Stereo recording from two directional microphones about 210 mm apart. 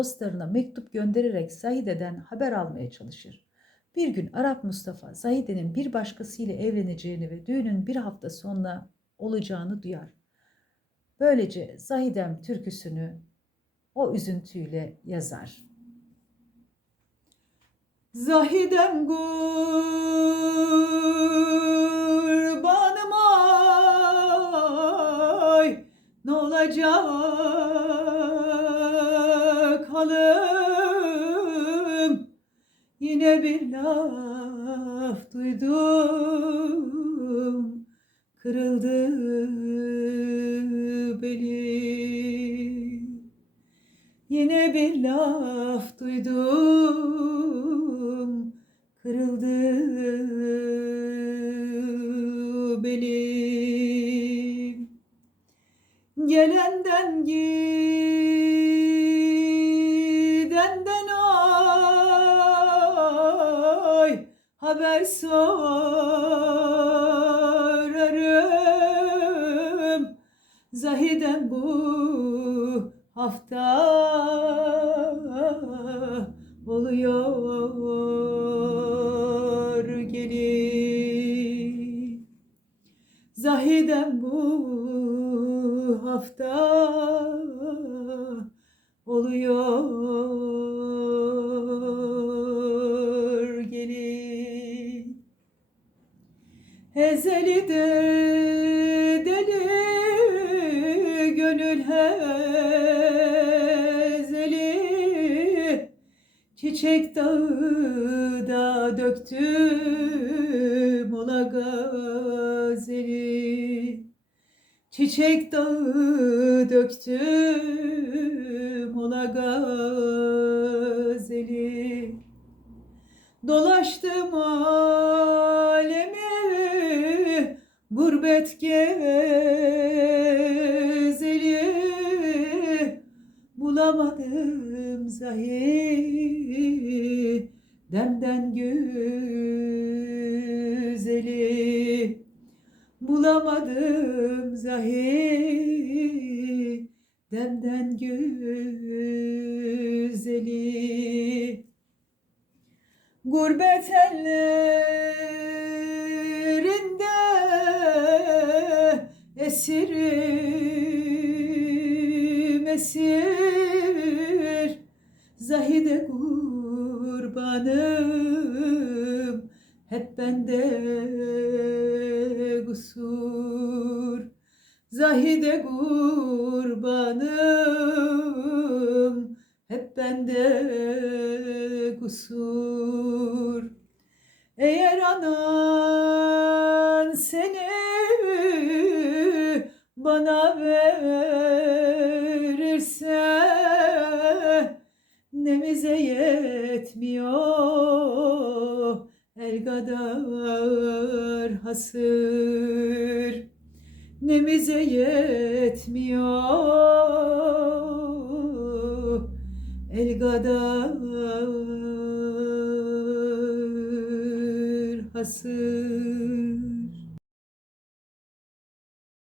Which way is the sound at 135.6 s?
10° right (ahead or behind).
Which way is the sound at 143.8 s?
10° right (ahead or behind).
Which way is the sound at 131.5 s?
25° right (ahead or behind).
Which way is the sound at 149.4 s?
10° right (ahead or behind).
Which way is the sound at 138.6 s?
10° right (ahead or behind).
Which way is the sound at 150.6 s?
25° right (ahead or behind).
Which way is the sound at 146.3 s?
25° right (ahead or behind).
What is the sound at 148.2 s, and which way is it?
Humming, 10° right (ahead or behind).